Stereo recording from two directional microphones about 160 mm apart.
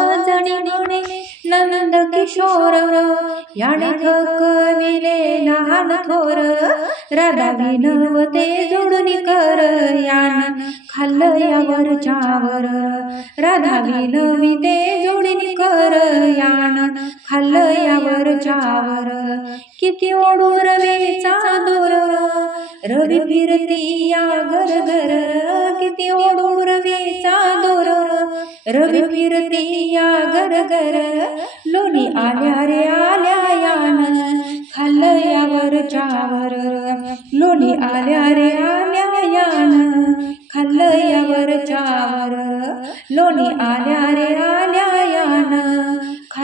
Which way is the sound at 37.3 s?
60° right (ahead or behind).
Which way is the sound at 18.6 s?
45° right (ahead or behind).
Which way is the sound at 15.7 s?
40° right (ahead or behind).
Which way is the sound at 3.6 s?
35° right (ahead or behind).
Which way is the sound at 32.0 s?
40° right (ahead or behind).